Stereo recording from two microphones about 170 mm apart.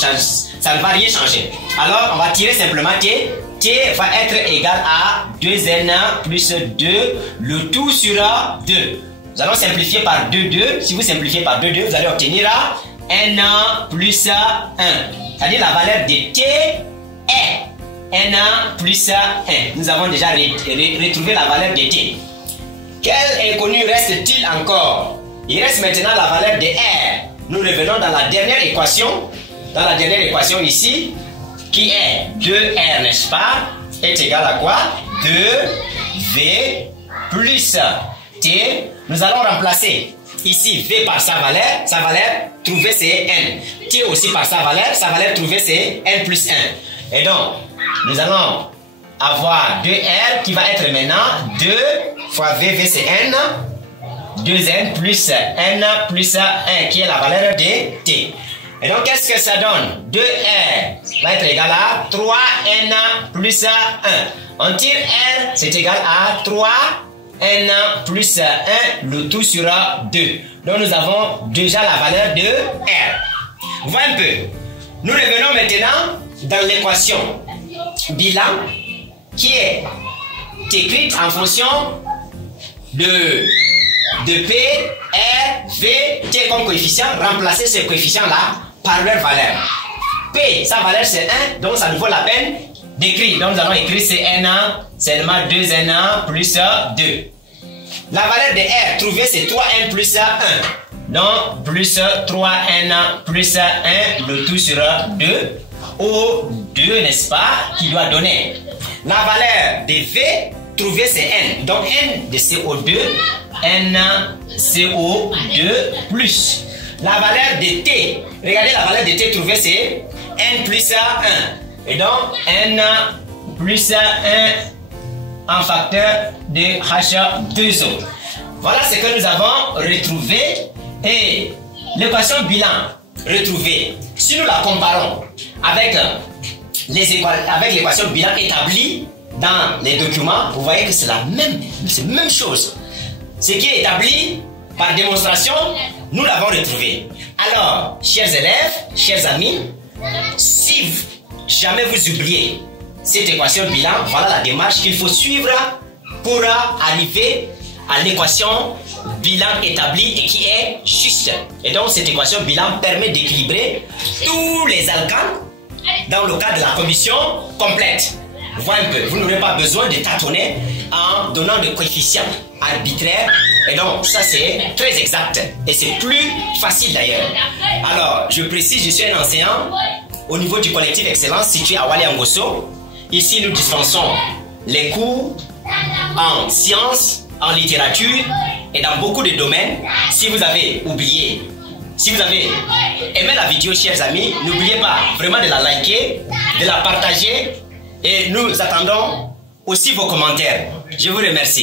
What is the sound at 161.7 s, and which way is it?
Speech, 5° right (ahead or behind).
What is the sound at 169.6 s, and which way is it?
Speech, 30° right (ahead or behind).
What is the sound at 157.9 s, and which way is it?
Speech, 10° right (ahead or behind).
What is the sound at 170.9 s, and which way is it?
Music, 30° right (ahead or behind).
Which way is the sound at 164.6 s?
45° right (ahead or behind).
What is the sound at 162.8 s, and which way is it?
Music, 25° right (ahead or behind).